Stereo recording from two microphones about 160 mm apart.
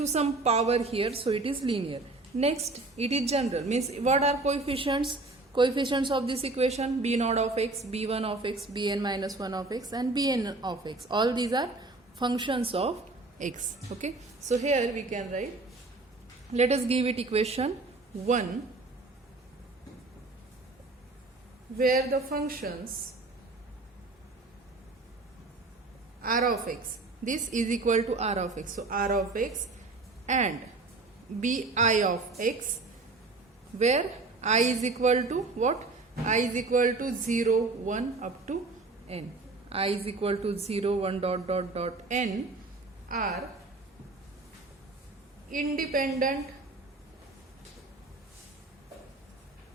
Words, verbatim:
some power here, so it is linear. Next, it is general, means what are coefficients? Coefficients of this equation, b naught of x, b one of x, bn minus one of x and bn of x. All these are functions of x. Okay, so here we can write, let us give it equation one, where the functions r of x, this is equal to r of x, so r of x and bi of x, where I is equal to what? I is equal to zero, one up to n. I is equal to zero, one dot dot dot n are independent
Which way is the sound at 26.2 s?
65° right (ahead or behind).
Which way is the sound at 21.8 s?
65° right (ahead or behind).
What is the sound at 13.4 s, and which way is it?
A woman's voice, 50° right (ahead or behind).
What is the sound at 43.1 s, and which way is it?
A woman's voice, 60° right (ahead or behind).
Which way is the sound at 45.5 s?
60° right (ahead or behind).